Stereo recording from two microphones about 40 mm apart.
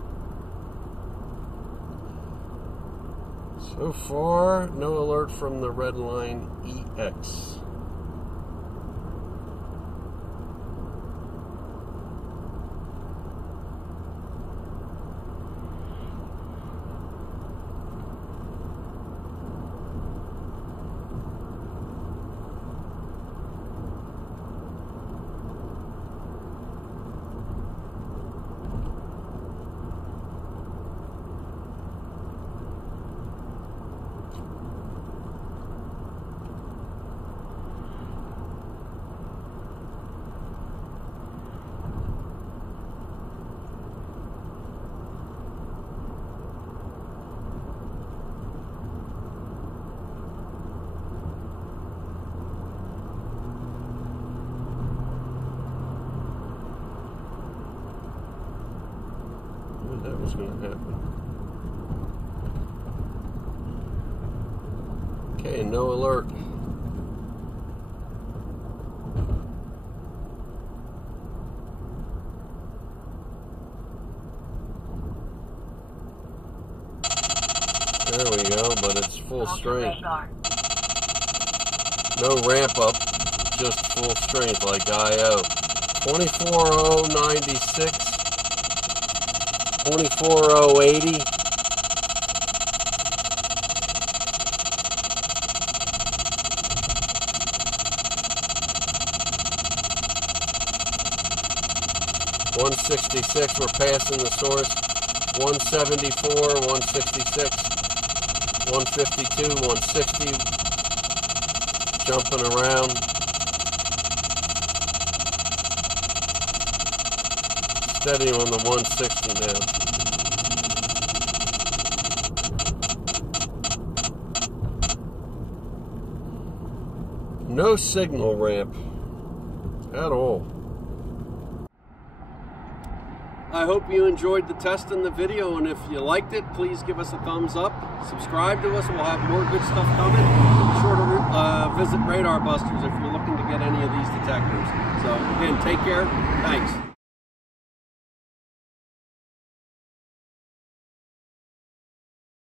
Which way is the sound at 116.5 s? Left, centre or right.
Right.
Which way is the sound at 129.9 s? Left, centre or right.
Right.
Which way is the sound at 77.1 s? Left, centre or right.
Right.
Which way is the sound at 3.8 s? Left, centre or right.
Left.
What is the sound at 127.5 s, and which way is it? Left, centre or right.
Speech, right.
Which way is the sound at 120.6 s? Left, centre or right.
Right.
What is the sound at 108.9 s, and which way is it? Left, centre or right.
Speech, right.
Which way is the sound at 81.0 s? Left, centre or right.
Right.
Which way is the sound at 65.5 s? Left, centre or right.
Right.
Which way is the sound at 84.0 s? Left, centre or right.
Right.